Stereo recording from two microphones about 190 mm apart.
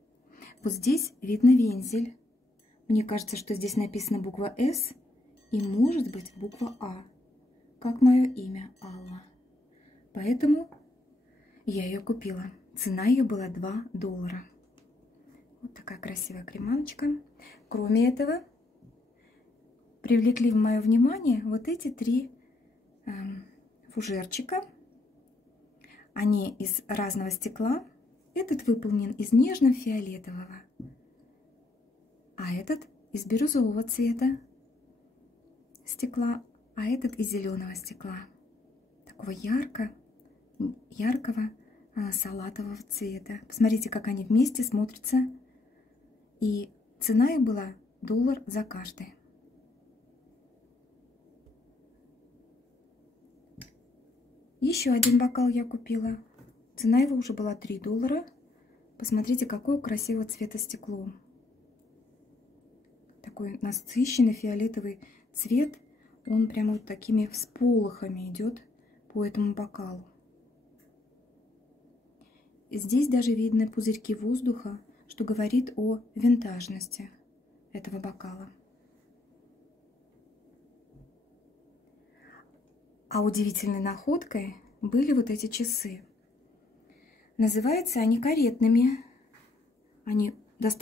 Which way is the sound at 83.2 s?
50° left (ahead or behind).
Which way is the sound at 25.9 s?
50° left (ahead or behind).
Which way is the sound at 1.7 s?
35° left (ahead or behind).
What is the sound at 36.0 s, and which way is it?
Speech, 55° left (ahead or behind).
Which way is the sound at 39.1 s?
45° left (ahead or behind).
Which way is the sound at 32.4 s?
50° left (ahead or behind).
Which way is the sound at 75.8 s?
55° left (ahead or behind).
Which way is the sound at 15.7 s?
50° left (ahead or behind).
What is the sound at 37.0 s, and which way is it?
Speech, 55° left (ahead or behind).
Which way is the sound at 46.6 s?
55° left (ahead or behind).